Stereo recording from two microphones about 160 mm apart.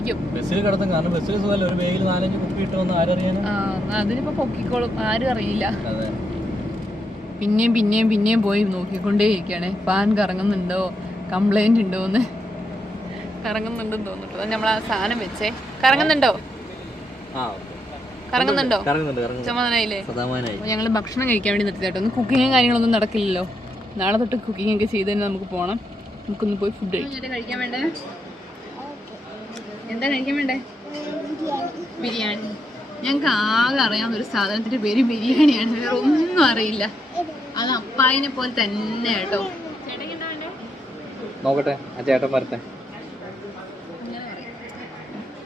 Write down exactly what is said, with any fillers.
ബസ്സിൽ കിടത്തും. കാരണം ബസ്സിൽ സുഖമല്ല, ഒരു ബാഗിൽ നാലഞ്ച് കുപ്പി ഇട്ടൊന്നും ആരറിയാനും. അതിനിപ്പോ പൊക്കിക്കോളും, ആരും അറിയില്ല. പിന്നെയും പിന്നെയും പിന്നെയും പോയി നോക്കിക്കൊണ്ടേ ഇരിക്കുകയാണ് ഫാൻ കറങ്ങുന്നുണ്ടോ, കംപ്ലൈന്റ് ഉണ്ടോ എന്ന്. കറങ്ങുന്നുണ്ടെന്ന് തോന്നുന്നു. നമ്മൾ ആ സാധനം വെച്ചേ. കറങ്ങുന്നുണ്ടോ? കറങ്ങുന്നുണ്ടോ? സമാധാനായില്ലേ? ഞങ്ങൾ ഭക്ഷണം കഴിക്കാൻ വേണ്ടി നിർത്തി കേട്ടോ. ഒന്ന് കുക്കിങ്ങും കാര്യങ്ങളൊന്നും നടക്കില്ലല്ലോ. നാളെ തൊട്ട് കുക്കിംഗ് ഒക്കെ ചെയ്ത് തന്നെ നമുക്ക് പോകണം. നമുക്കൊന്ന് പോയി ഫുഡ് കഴിക്കാൻ വേണ്ടേ? എന്താ കഴിക്കാൻ വേണ്ടേ? ബിരിയാണി. ഞങ്ങൾക്ക് ആകെ അറിയാവുന്ന ഒരു സാധനത്തിന്റെ പേര് ബിരിയാണിയാണ്, വേറെ ഒന്നും അറിയില്ല. അത് അപ്പായിനെ പോലെ തന്നെ കേട്ടോ. നോക്കട്ടെ, ആ ചേട്ടൻ വരട്ടെ.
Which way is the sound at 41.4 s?
5° right (ahead or behind).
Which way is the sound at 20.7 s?
20° left (ahead or behind).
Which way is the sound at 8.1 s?
5° right (ahead or behind).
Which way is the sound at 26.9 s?
Centre (ahead or behind).